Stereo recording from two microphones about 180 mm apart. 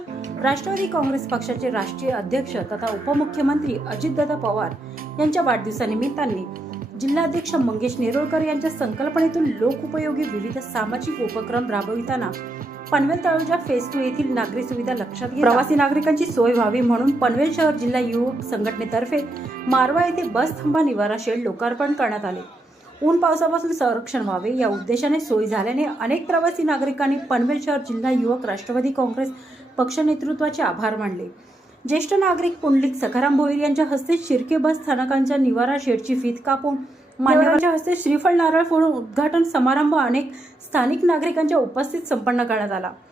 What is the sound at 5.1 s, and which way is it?
A woman's voice, centre (ahead or behind).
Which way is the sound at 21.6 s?
Centre (ahead or behind).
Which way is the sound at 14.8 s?
Centre (ahead or behind).